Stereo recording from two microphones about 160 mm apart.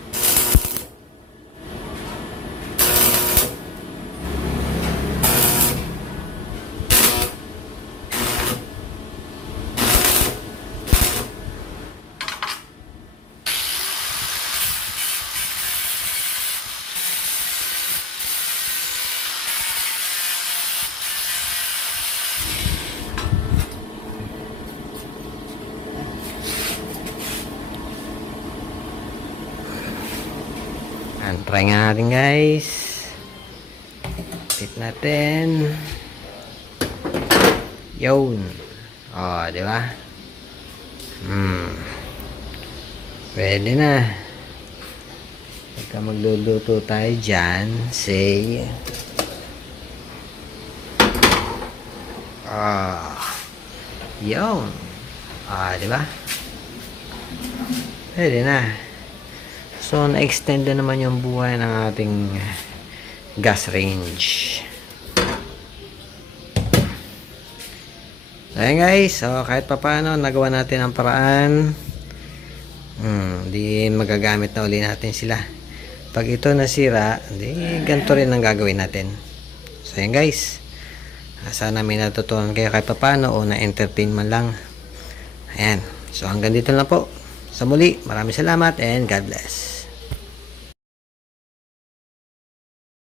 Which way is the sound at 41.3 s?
5° right (ahead or behind).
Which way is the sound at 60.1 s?
5° left (ahead or behind).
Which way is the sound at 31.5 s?
25° left (ahead or behind).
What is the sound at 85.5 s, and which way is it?
Speech, centre (ahead or behind).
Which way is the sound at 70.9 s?
20° left (ahead or behind).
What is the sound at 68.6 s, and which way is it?
Speech, centre (ahead or behind).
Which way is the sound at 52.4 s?
Centre (ahead or behind).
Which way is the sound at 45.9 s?
35° left (ahead or behind).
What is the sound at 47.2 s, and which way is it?
Speech, centre (ahead or behind).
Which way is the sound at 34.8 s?
5° right (ahead or behind).